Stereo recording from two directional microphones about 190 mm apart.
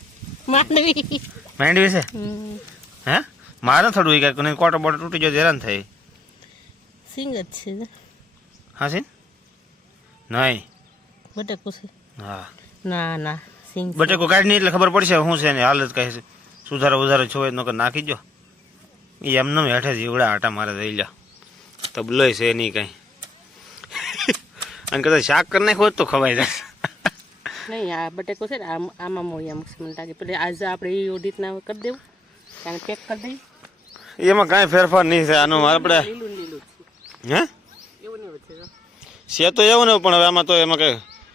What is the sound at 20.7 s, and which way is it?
Speech, 5° right (ahead or behind).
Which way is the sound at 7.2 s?
25° left (ahead or behind).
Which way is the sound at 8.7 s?
10° right (ahead or behind).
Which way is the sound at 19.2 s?
10° right (ahead or behind).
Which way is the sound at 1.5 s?
10° right (ahead or behind).